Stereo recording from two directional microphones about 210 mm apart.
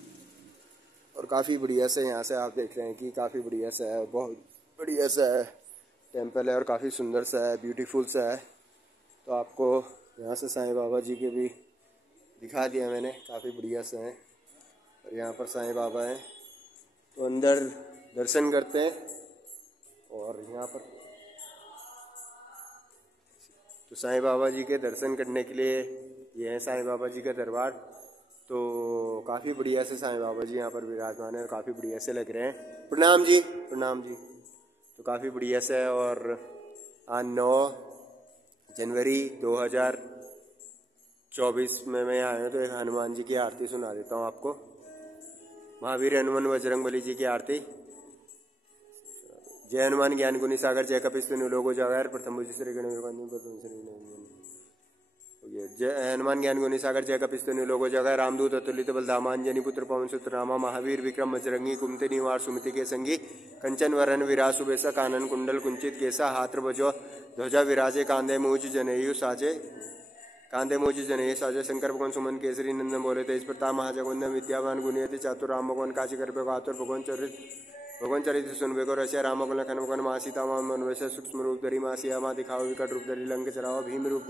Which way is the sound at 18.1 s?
5° left (ahead or behind).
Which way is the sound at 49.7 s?
10° right (ahead or behind).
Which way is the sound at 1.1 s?
15° right (ahead or behind).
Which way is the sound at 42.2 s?
10° right (ahead or behind).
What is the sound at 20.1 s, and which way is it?
Music, 20° right (ahead or behind).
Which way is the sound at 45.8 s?
10° right (ahead or behind).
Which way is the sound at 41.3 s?
10° right (ahead or behind).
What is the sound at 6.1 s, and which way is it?
A man's voice, 5° left (ahead or behind).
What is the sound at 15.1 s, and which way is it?
A man's voice, centre (ahead or behind).